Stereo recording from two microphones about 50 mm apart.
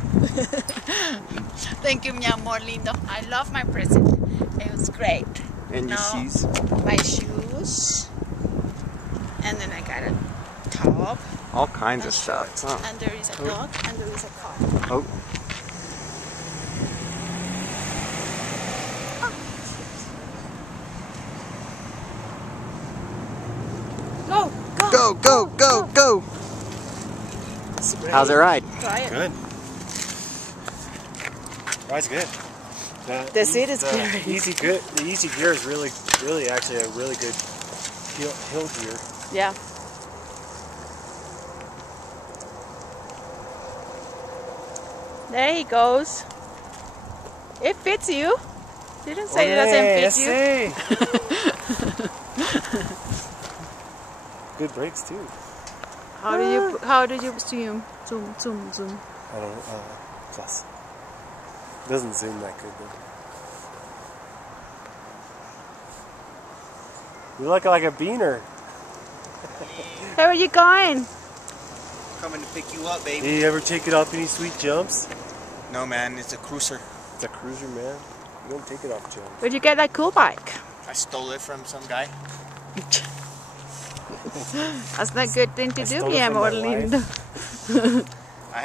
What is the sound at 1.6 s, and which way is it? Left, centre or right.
Speech, centre.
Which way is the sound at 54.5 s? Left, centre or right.
Right.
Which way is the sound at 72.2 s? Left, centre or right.
Centre.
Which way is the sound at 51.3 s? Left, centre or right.
Centre.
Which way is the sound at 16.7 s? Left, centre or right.
Left.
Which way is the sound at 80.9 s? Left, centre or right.
Centre.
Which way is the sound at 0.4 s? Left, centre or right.
Left.